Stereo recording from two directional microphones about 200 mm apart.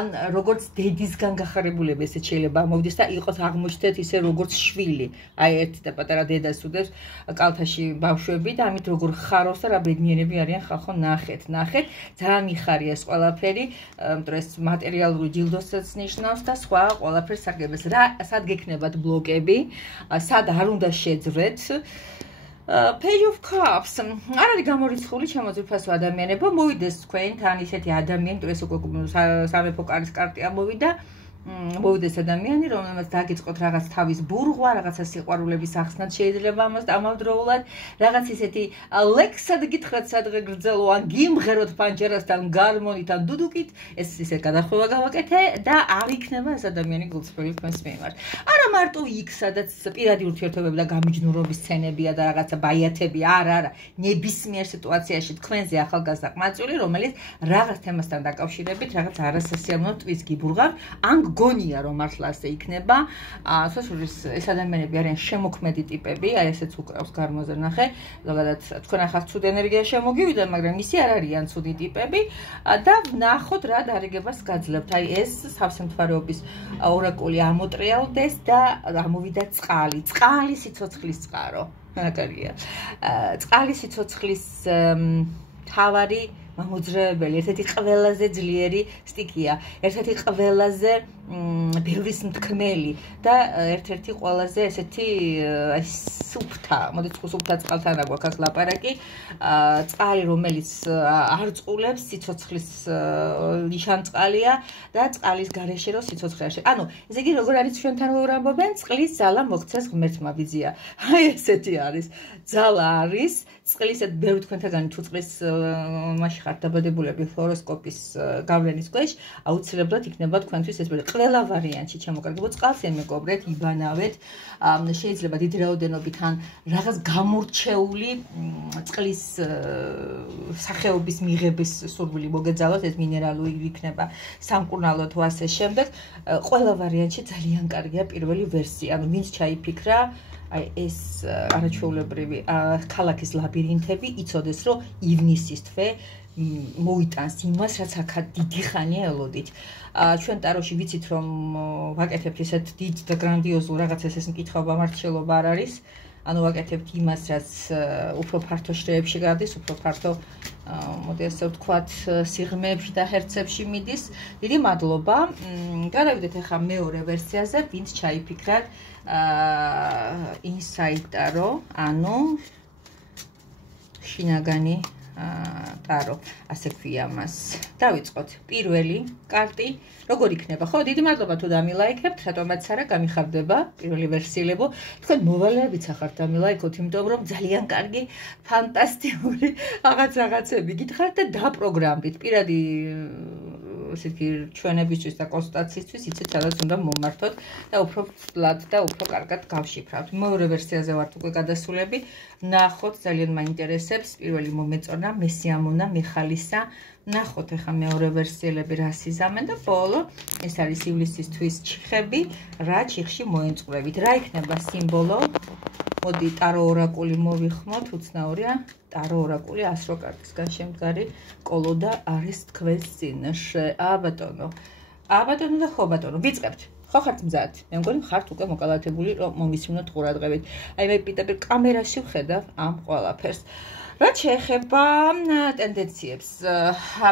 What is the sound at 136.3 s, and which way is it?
Speech, 40° right (ahead or behind).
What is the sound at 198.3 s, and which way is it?
Speech, 50° right (ahead or behind).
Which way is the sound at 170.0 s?
45° right (ahead or behind).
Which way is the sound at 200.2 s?
55° right (ahead or behind).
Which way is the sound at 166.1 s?
50° right (ahead or behind).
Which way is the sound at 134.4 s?
45° right (ahead or behind).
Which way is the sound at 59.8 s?
55° right (ahead or behind).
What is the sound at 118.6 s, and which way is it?
Speech, 45° right (ahead or behind).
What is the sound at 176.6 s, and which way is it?
Speech, 45° right (ahead or behind).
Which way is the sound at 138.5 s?
45° right (ahead or behind).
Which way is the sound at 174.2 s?
45° right (ahead or behind).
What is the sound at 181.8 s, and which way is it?
Speech, 45° right (ahead or behind).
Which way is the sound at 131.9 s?
45° right (ahead or behind).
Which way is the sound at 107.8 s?
45° right (ahead or behind).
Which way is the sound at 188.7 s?
45° right (ahead or behind).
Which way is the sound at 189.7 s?
45° right (ahead or behind).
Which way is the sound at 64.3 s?
45° right (ahead or behind).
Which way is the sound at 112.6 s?
45° right (ahead or behind).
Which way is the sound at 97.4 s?
45° right (ahead or behind).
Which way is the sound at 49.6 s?
50° right (ahead or behind).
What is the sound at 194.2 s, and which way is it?
Speech, 45° right (ahead or behind).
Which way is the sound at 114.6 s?
45° right (ahead or behind).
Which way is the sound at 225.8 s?
45° right (ahead or behind).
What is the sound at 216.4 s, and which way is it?
Speech, 45° right (ahead or behind).